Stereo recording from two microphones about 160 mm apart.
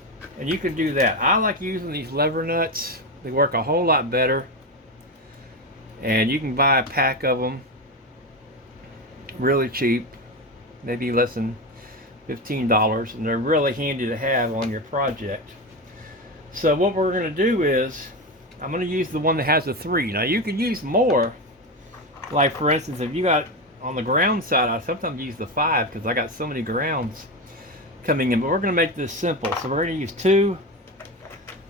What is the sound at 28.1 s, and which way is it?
Speech, 65° right (ahead or behind).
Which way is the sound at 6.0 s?
70° right (ahead or behind).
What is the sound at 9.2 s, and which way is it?
Speech, 70° right (ahead or behind).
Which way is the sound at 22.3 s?
45° right (ahead or behind).